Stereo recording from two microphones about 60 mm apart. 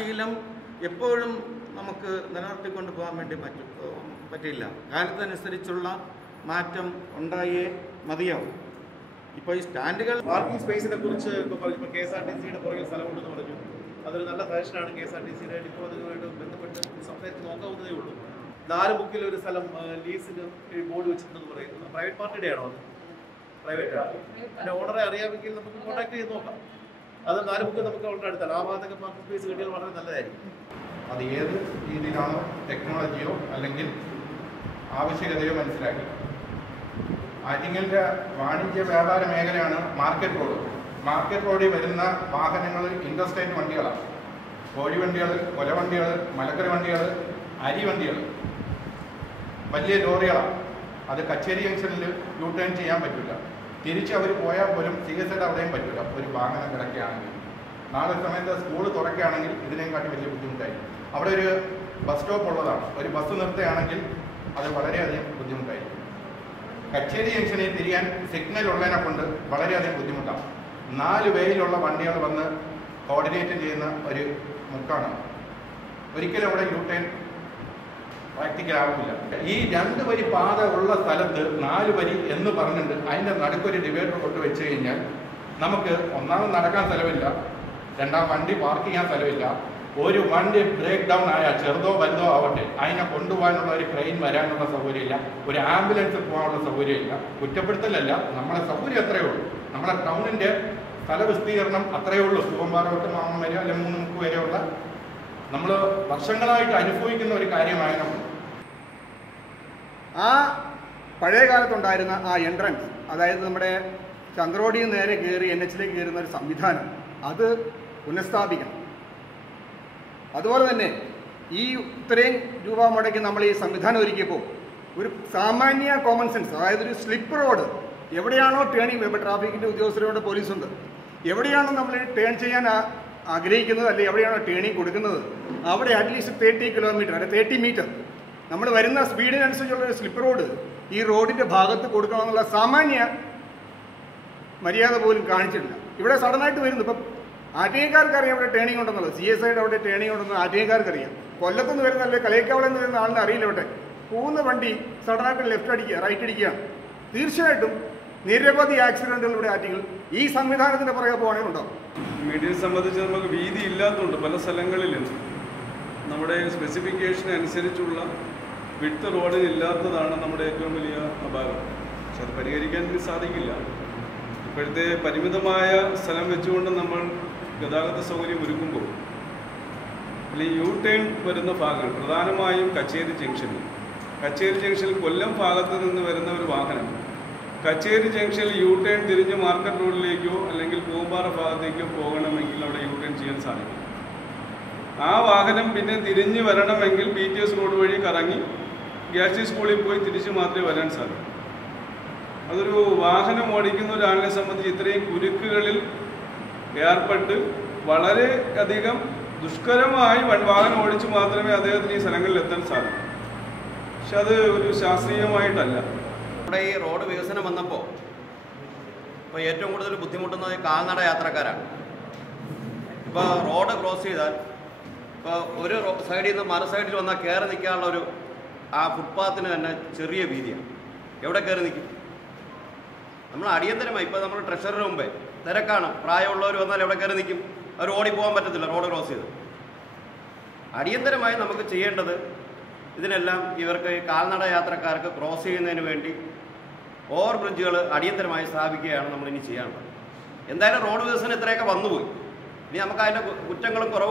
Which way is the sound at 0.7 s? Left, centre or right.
Centre.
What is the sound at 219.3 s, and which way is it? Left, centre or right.
A man's voice, centre.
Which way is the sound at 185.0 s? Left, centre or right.
Centre.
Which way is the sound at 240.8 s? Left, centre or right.
Centre.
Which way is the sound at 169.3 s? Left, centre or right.
Centre.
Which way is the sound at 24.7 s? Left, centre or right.
Centre.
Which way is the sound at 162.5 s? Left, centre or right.
Centre.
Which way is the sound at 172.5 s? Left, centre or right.
Centre.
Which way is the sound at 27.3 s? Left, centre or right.
Centre.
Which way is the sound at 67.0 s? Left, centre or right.
Centre.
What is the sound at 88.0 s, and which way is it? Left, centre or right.
A man's voice, centre.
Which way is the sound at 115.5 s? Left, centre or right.
Left.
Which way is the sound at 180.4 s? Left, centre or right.
Centre.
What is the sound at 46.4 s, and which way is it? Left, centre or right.
A man's voice, centre.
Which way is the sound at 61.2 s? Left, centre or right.
Centre.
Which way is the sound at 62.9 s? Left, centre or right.
Centre.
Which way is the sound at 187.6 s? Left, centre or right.
Centre.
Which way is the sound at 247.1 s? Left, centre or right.
Centre.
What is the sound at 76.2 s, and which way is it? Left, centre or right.
A man's voice, centre.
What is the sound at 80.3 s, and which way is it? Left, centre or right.
A man's voice, centre.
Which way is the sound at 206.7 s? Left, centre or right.
Centre.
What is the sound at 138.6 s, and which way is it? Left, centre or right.
A man's voice, centre.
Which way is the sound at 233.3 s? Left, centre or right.
Centre.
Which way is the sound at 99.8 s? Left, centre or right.
Centre.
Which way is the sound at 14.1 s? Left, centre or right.
Centre.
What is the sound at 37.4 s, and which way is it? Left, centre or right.
A man's voice, centre.